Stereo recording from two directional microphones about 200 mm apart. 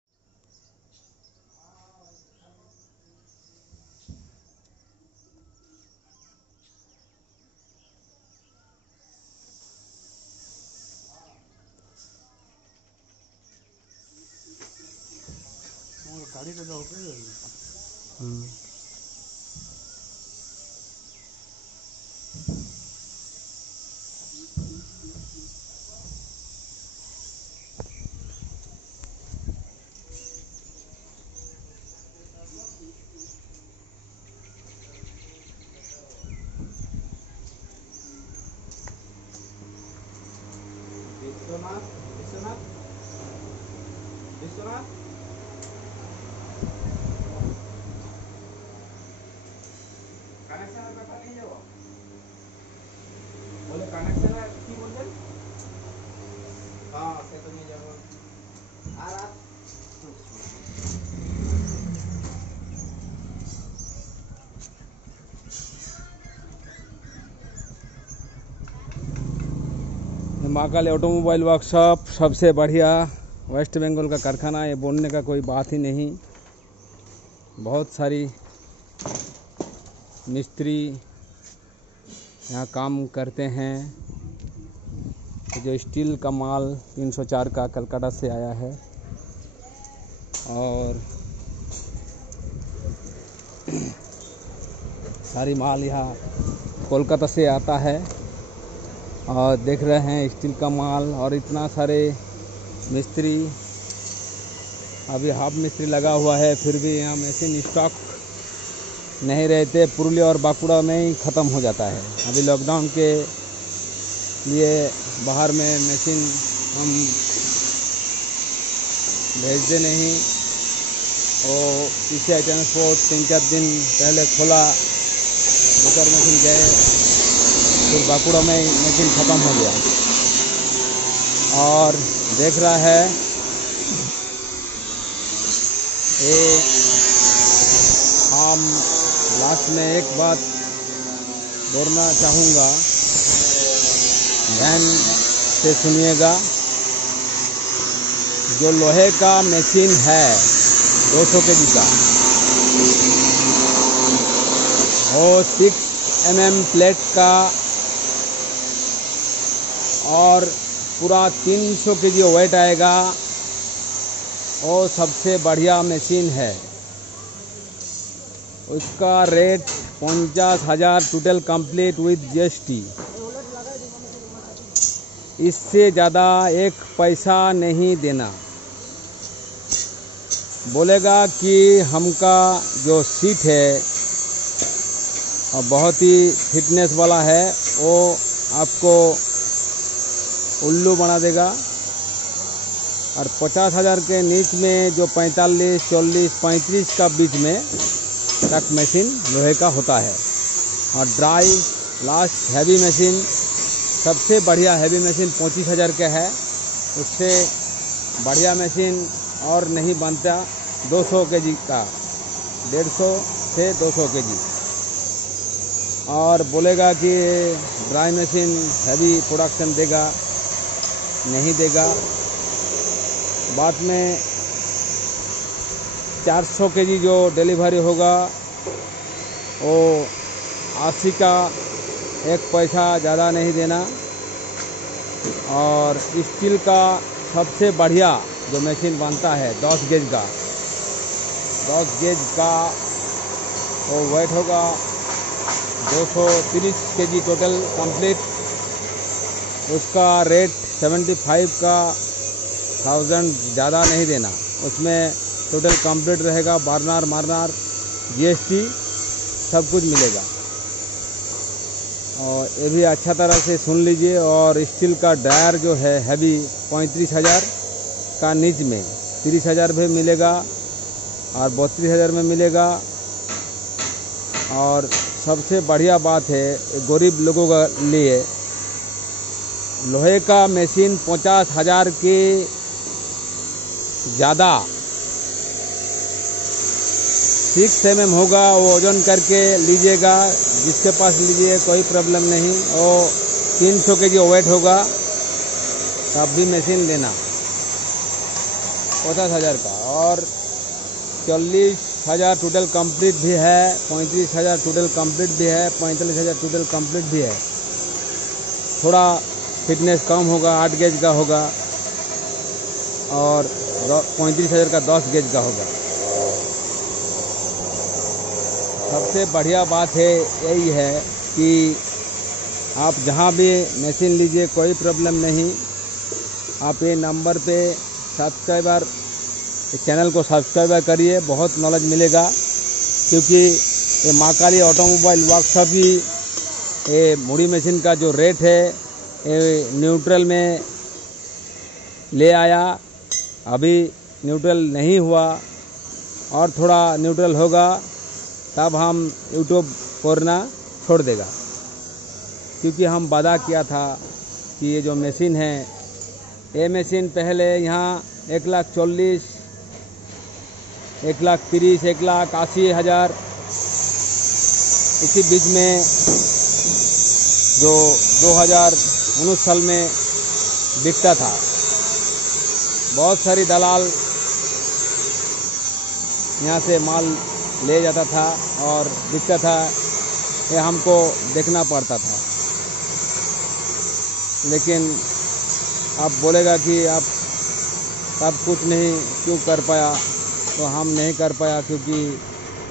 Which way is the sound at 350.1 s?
25° left (ahead or behind).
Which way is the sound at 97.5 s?
15° left (ahead or behind).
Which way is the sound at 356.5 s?
80° left.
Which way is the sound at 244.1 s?
30° left (ahead or behind).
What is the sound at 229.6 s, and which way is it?
Speech, 40° left (ahead or behind).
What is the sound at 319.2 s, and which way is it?
Speech, 30° left (ahead or behind).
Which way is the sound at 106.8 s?
50° left (ahead or behind).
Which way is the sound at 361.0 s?
35° left (ahead or behind).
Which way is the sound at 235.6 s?
35° left (ahead or behind).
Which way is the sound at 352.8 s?
35° left (ahead or behind).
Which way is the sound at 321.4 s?
60° left (ahead or behind).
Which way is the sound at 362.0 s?
35° left (ahead or behind).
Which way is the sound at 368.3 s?
20° left (ahead or behind).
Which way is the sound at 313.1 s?
30° left (ahead or behind).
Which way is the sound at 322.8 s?
35° left (ahead or behind).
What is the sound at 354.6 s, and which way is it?
Speech, 90° left.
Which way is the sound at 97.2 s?
10° right (ahead or behind).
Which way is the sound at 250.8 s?
35° left (ahead or behind).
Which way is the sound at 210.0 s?
40° left (ahead or behind).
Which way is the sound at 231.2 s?
35° left (ahead or behind).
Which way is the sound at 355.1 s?
80° left.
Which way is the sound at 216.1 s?
30° left (ahead or behind).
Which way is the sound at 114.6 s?
20° left (ahead or behind).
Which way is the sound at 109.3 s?
20° left (ahead or behind).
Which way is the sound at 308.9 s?
30° left (ahead or behind).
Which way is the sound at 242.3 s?
35° left (ahead or behind).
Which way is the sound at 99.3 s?
15° left (ahead or behind).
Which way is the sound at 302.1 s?
25° left (ahead or behind).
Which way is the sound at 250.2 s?
15° left (ahead or behind).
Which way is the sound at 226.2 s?
40° left (ahead or behind).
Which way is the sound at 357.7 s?
30° left (ahead or behind).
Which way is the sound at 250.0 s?
40° left (ahead or behind).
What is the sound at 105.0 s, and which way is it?
Speech, 40° left (ahead or behind).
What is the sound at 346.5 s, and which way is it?
Cricket, 30° left (ahead or behind).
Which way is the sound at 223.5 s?
40° left (ahead or behind).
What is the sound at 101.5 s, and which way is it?
Speech, 10° left (ahead or behind).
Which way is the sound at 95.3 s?
40° left (ahead or behind).